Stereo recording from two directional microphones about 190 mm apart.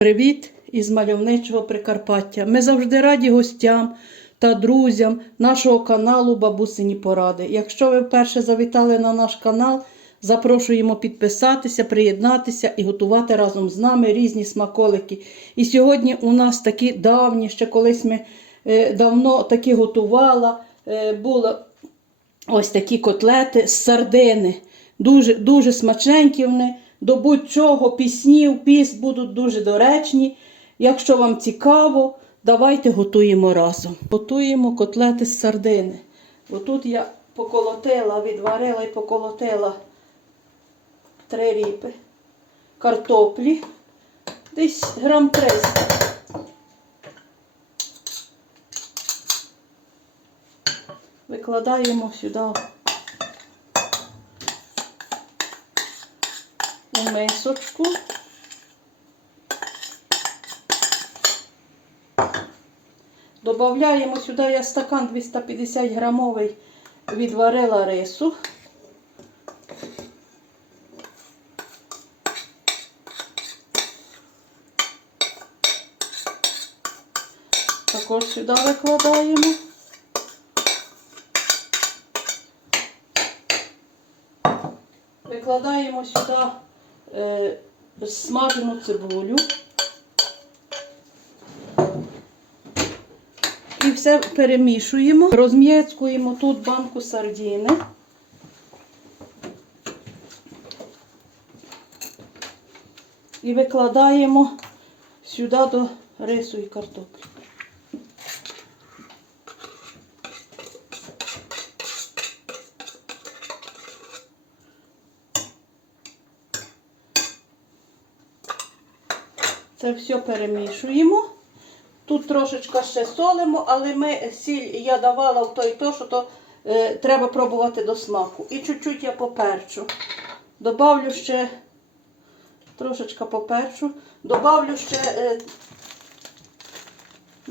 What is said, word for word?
Привіт із мальовничого Прикарпаття. Ми завжди раді гостям та друзям нашого каналу Бабусині Поради. Якщо ви вперше завітали на наш канал, запрошуємо підписатися, приєднатися і готувати разом з нами різні смаколики. І сьогодні у нас такі давні, ще колись ми е, давно такі готувала, е, були ось такі котлети з сардини. Дуже, дуже смачненькі вони. До будь-чого, пісні в піст будуть дуже доречні. Якщо вам цікаво, давайте готуємо разом. Готуємо котлети з сардини. Отут я поколотила, відварила і поколотила три ріпи картоплі. Десь грам триста. Викладаємо сюди у мисочку. Добавляємо сюди, я стакан двісті п'ятдесят грамовий відварила рису. Також сюди викладаємо. Викладаємо сюди е, смажену цибулю. І все перемішуємо. Розм'яцькуємо тут банку сардини. І викладаємо сюди до рису і картоплі. Це все перемішуємо. Тут трошечки ще солимо, але ми сіль я давала в то і то, що то е, треба пробувати до смаку. І чуть-чуть я поперчу. Добавлю ще трошечки поперчу. Добавлю ще е,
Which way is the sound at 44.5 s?
35° right (ahead or behind).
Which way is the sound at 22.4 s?
40° right (ahead or behind).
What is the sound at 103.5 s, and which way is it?
Speech, 35° right (ahead or behind).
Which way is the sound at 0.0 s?
55° right (ahead or behind).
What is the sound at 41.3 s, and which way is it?
Speech, 35° right (ahead or behind).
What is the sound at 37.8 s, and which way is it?
Speech, 30° right (ahead or behind).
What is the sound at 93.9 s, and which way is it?
Speech, 40° right (ahead or behind).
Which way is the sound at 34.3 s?
30° right (ahead or behind).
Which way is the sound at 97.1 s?
30° right (ahead or behind).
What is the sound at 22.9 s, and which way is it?
Speech, 45° right (ahead or behind).